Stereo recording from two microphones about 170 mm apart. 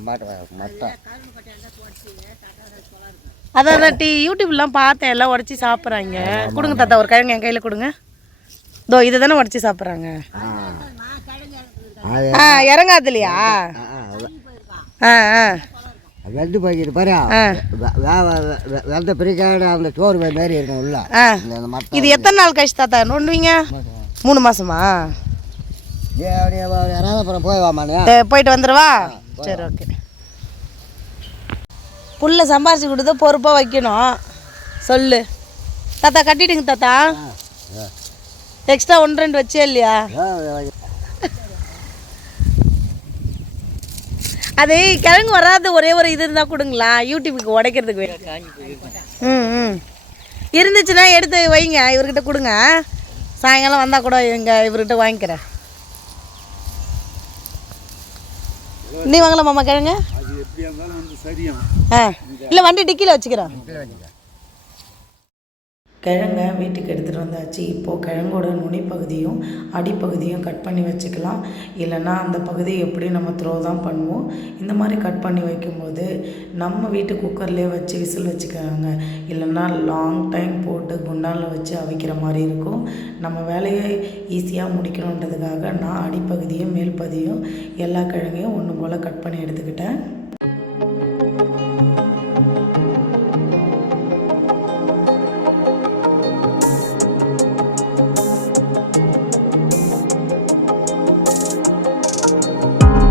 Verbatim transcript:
அதான் டி யூடியூப்லாம் பார்த்தேன், எல்லாம் உடச்சி சாப்பிட்றாங்க. கொடுங்க தாத்தா, ஒரு கிழங்கு என் கையில் கொடுங்க. தோ இதை தானே உடச்சி சாப்பிட்றாங்க. ஆ இறங்காது இல்லையா? ஆ ஆ வெந்து போய்கிட்டு பாரு, வெந்த பிரிக்காட அந்த சோறு மாதிரி இருக்கும் உள்ள. இது எத்தனை நாள் கழிச்சு தாத்தா நோண்டுவீங்க? மூணு மாசமா? ராதாபுரம் போய் வாமானே, போயிட்டு வந்துடுவா. சரி ஓகே. புல்லை சம்பாரிச்சு கொடுத்து பொறுப்பாக வைக்கணும். சொல்லு தாத்தா, கட்டிடுங்க தாத்தா. எக்ஸ்ட்ரா ஒன்று ரெண்டு வச்சே இல்லையா? அது கிழங்கு வராது, ஒரே ஒரு இது இருந்தால் கொடுங்களா, யூடியூபுக்கு உடைக்கிறதுக்கு வேணும். ம் ம் இருந்துச்சுன்னா எடுத்து வைங்க, இவர்கிட்ட கொடுங்க. சாயங்காலம் வந்தால் கூட எங்கள் இவர்கிட்ட வாங்கிக்கிறேன். நீ வாங்கலாம் மாமா கிழங்கு? ஆ இல்லை வண்டி டிக்கியில் வச்சுக்கிறேன். கிழங்கை வீட்டுக்கு எடுத்துகிட்டு வந்தாச்சு. இப்போது கிழங்கோட நுனி பகுதியும் அடிப்பகுதியும் கட் பண்ணி வச்சுக்கலாம். இல்லைன்னா அந்த பகுதியை எப்படியும் நம்ம த்ரோ தான் பண்ணுவோம். இந்த மாதிரி கட் பண்ணி வைக்கும்போது நம்ம வீட்டு குக்கர்லேயே வச்சு விசில் வச்சுக்கிறாங்க. இல்லைன்னா லாங் டைம் போட்டு குண்டானில் வச்சு அவிக்கிற மாதிரி இருக்கும். நம்ம வேலையை ஈஸியாக முடிக்கணுன்றதுக்காக நான் அடிப்பகுதியும் மேல் பகுதியும் எல்லா கிழங்கையும் ஒன்று போல் கட் பண்ணி எடுத்துக்கிட்டேன்.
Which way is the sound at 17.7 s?
60° right (ahead or behind).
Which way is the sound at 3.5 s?
Centre (ahead or behind).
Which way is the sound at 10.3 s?
55° right (ahead or behind).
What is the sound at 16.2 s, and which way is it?
Speech, 60° right (ahead or behind).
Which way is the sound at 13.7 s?
55° right (ahead or behind).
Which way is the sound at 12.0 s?
60° right (ahead or behind).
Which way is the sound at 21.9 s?
10° left (ahead or behind).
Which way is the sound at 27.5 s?
25° right (ahead or behind).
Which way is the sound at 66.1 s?
Centre (ahead or behind).